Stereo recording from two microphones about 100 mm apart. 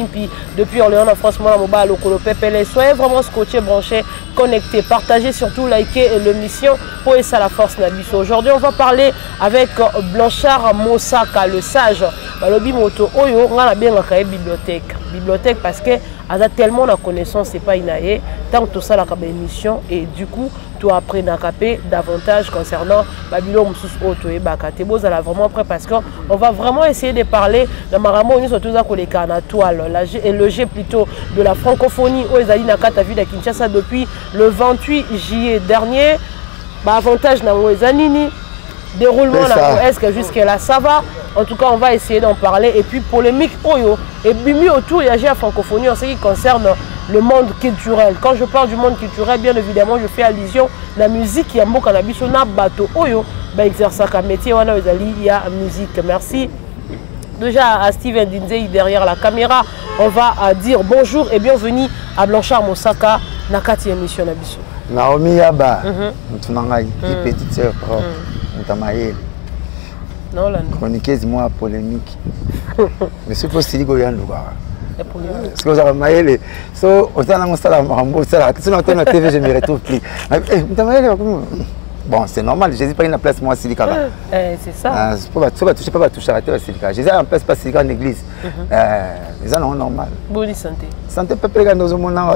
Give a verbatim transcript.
Puis depuis Orléans en France, moi, Moba, Lokolo, Pépélé, soyez vraiment scotchés, branchés, connectés, partagez, surtout likez l'émission pour essayer la force Nabiso. Aujourd'hui, on va parler avec Blanchard Mosaka, le sage. Balobi moto oyo, on a bien la bibliothèque. Bibliothèque parce que a tellement de connaissances, c'est pas inaye. Tant que tout ça la émission et du coup, tu apprends à caper davantage concernant Babylon Moussous Auto et Bakate. Vous allez vraiment prêt parce qu'on va vraiment essayer de parler de Maramo, nous sommes tous à coller à toile, et le G plutôt de la francophonie aux Ezali Nakata ville à Kinshasa depuis le vingt-huit juillet dernier. Bah, avantage dans les Zanini, déroulement est-ce que jusqu'à là ça va? En tout cas, on va essayer d'en parler. Et puis, polémique, oyo. Et bimi autour, il y a la francophonie en ce qui concerne le monde culturel. Quand je parle du monde culturel, bien évidemment, je fais allusion à la musique. Il y a un cannabis, on a bateau, oyo. Ben, exercer un métier, il y a musique. Merci. Déjà à Steven Dinzei derrière la caméra. On va dire bonjour et bienvenue à Blanchard Mosaka, Nakati émission Nabiso. Naomi Yaba, petite sœur propre, Moutamaïel. Non, là, non. Chroniqueuse, moi, polémique. Mais c'est possible que vous ayez un lugar. Parce que vous avez maillé. Si vous avez un salle à Marambo, si vous avez un T V, je me retrouve plus. Bon, c'est normal, je n'ai pas une place, moi, à Silica. C'est ça. Je ne peux pas toucher, pas toucher à la Silica. Je n'ai en place pas Silica en église. C'est normal. Bonne santé. Santé, peuple, dans le monde.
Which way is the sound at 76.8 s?
40° left (ahead or behind).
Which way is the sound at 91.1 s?
35° left (ahead or behind).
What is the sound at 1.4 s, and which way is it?
Speech, 35° left (ahead or behind).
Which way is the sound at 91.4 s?
10° left (ahead or behind).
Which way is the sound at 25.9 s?
5° right (ahead or behind).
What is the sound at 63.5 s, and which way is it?
Speech, centre (ahead or behind).